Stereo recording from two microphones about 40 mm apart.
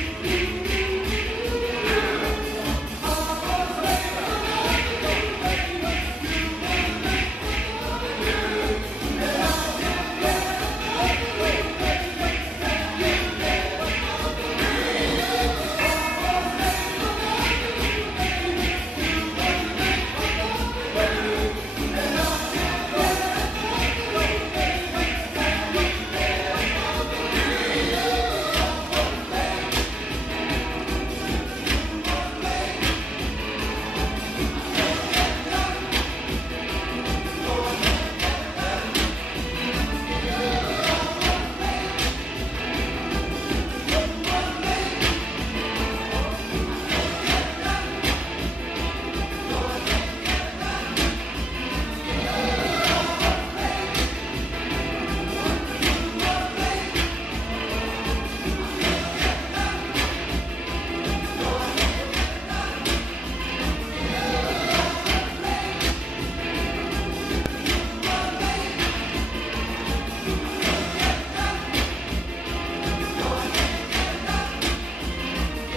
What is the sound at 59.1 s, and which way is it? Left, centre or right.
Music, right.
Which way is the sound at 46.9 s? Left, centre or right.
Right.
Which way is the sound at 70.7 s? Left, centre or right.
Right.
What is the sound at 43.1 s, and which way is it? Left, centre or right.
Music, right.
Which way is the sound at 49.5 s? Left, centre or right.
Right.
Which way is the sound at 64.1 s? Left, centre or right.
Right.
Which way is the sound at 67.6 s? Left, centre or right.
Right.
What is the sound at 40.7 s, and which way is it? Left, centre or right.
Music, right.